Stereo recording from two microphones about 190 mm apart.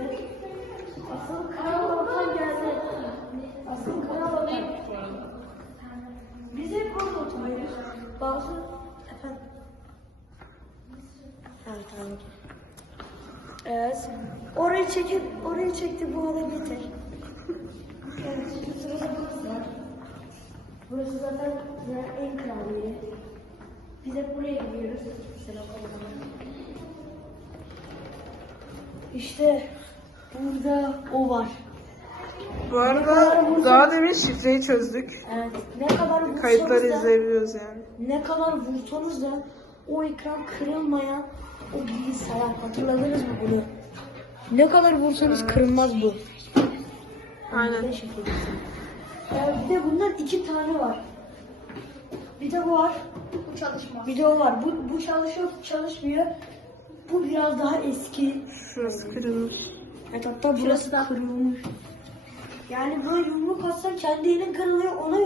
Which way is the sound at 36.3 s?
20° left (ahead or behind).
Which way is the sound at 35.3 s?
Centre (ahead or behind).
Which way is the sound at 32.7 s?
15° left (ahead or behind).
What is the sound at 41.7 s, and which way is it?
Speech, centre (ahead or behind).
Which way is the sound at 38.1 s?
Centre (ahead or behind).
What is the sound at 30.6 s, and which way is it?
Speech, centre (ahead or behind).